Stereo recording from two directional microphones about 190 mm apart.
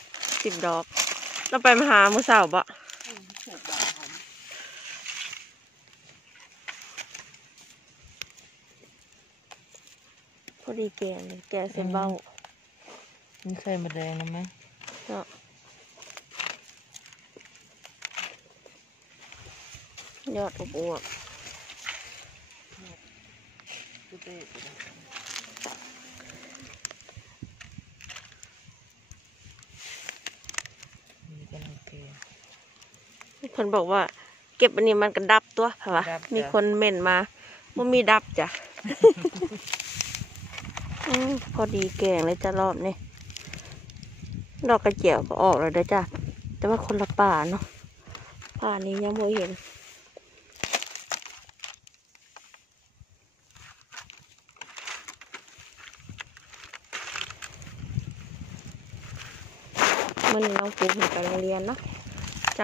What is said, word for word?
สิบดอกเราไปมาหามือเสาร์บ่พอดีแกงแกงเส้นเบ้ามันใส่มะแดงนะไหมเนาะยอดอบอวบมีคนบอกว่าเก็บอันนี้มันก็ดับตัวค่ะวะมีคนเม่นมาว่ามีดับจ้ะ พอดีแกงเลยจะรอบนี่ดอกกระเจียวก็ออกแล้วเด้อจ้ะแต่ว่าคนละป่าเนาะป่านี้ยังไม่เห็นมันน้องปูไปโรงเรียนเนาะ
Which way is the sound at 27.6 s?
5° left (ahead or behind).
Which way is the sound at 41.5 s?
10° right (ahead or behind).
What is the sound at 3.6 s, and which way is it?
Splash, 20° left (ahead or behind).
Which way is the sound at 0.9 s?
15° right (ahead or behind).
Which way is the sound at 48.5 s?
30° right (ahead or behind).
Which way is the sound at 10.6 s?
15° right (ahead or behind).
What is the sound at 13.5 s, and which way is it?
Speech, 45° left (ahead or behind).